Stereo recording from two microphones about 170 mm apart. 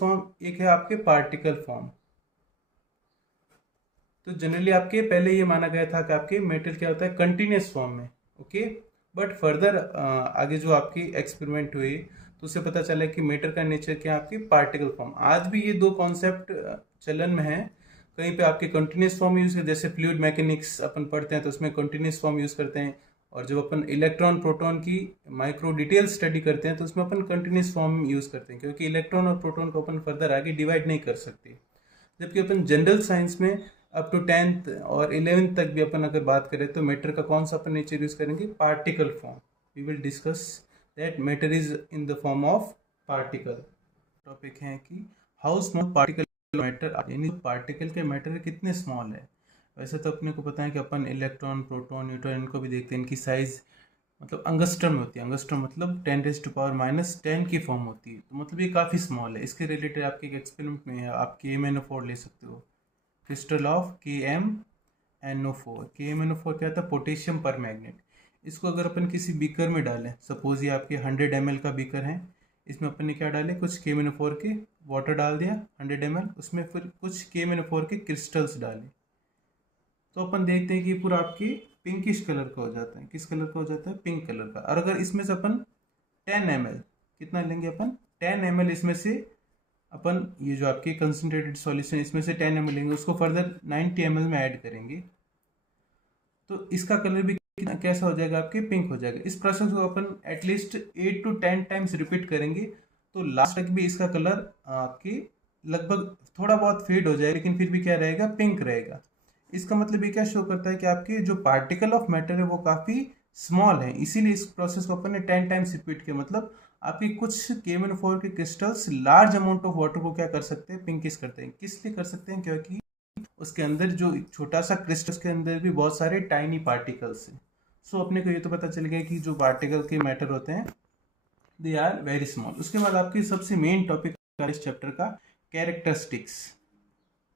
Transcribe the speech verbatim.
Form, एक है आपके पार्टिकल फॉर्म। तो जनरली आपके पहले ये माना गया था कि आपके मेटल क्या होता है कंटिन्यूस फॉर्म में, ओके। बट फर्दर आगे जो आपकी एक्सपेरिमेंट हुए तो उससे पता चला कि मेटर का नेचर क्या है आपकी पार्टिकल फॉर्म। आज भी ये दो कॉन्सेप्ट चलन में है। कहीं पे आपके कंटिन्यूस फॉर्म यूज है, जैसे फ्लूइड मैकेनिक्स अपन पढ़ते हैं तो उसमें कंटिन्यूस फॉर्म यूज करते हैं, और जब अपन इलेक्ट्रॉन प्रोटॉन की माइक्रो डिटेल स्टडी करते हैं तो उसमें अपन कंटिन्यूस फॉर्म यूज करते हैं, क्योंकि इलेक्ट्रॉन और प्रोटॉन को अपन फर्दर आगे डिवाइड नहीं कर सकते। जबकि अपन जनरल साइंस में अप टू टेंथ और इलेवेंथ तक भी अपन अगर बात करें तो मैटर का कौन सा अपन नेचर यूज करेंगे particle form. We will discuss that matter is in the form of particle. Topic है कि हाउ स्मॉल पार्टिकल मैटर, यानी पार्टिकल के मैटर कितने स्मॉल है। वैसे तो अपने को पता है कि अपन इलेक्ट्रॉन प्रोटॉन न्यूट्रॉन इनको भी देखते हैं, इनकी साइज मतलब अंगस्ट्रम में होती है। अंगस्ट्रम मतलब ten raise to power minus ten की फॉर्म होती है, तो मतलब ये काफ़ी स्मॉल है। इसके रिलेटेड आपके एक एक्सपेरिमेंट में है, आप के एम एन ओ फोर ले सकते हो, क्रिस्टल ऑफ के एम एन ओ फोर। के एम एन ओ फोर क्या था पोटेशियम पर मैग्नेट। इसको अगर अपन किसी बीकर में डालें, सपोज ये आपके हंड्रेड एम एल का बीकर है, इसमें अपन ने क्या डाले कुछ के एम एन ओ फोर के वाटर डाल दिया हंड्रेड एम एल, उसमें फिर कुछ के एम एन ओ फोर के क्रिस्टल्स डाले, तो अपन देखते हैं कि पूरा आपकी पिंकिश कलर का हो जाता है। किस कलर का हो जाता है पिंक कलर का। और अगर इसमें से अपन टेन एम एल कितना लेंगे अपन टेन एम एल इसमें से अपन ये जो आपकी कंसनट्रेटेड सॉल्यूशन इसमें से टेन एम एल लेंगे, उसको फर्दर नाइन्टी एम एल में ऐड करेंगे, तो इसका कलर भी कैसा हो जाएगा आपके पिंक हो जाएगा। इस प्रोसेस को अपन at least eight to ten times repeat करेंगे, तो लास्ट तक भी इसका कलर आपकी लगभग थोड़ा बहुत फेड हो जाएगा, लेकिन फिर भी क्या रहेगा पिंक रहेगा। इसका मतलब ये क्या शो करता है कि आपके जो पार्टिकल ऑफ मैटर है वो काफ़ी स्मॉल है, इसीलिए इस प्रोसेस को अपन ने टेन टाइम्स रिपीट किया। मतलब आपकी कुछ के एम एन ओ फोर के crystals large amount of water को क्या कर सकते हैं पिंकिश करते हैं। किस लिए कर सकते हैं, क्योंकि उसके अंदर जो छोटा सा क्रिस्टल के अंदर भी बहुत सारे टाइनी पार्टिकल्स हैं। सो so, अपने को ये तो पता चल गया कि जो पार्टिकल के मैटर होते हैं दे आर वेरी स्मॉल। उसके बाद आपकी सबसे मेन टॉपिक इस चैप्टर का कैरेक्टरिस्टिक्स।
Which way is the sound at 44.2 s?
65° right (ahead or behind).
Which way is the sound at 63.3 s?
60° right (ahead or behind).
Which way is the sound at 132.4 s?
50° right (ahead or behind).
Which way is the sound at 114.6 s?
55° right (ahead or behind).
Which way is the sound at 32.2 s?
60° right (ahead or behind).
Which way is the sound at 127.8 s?
55° right (ahead or behind).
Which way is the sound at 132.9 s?
60° right (ahead or behind).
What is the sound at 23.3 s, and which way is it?
Speech, 65° right (ahead or behind).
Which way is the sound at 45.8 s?
65° right (ahead or behind).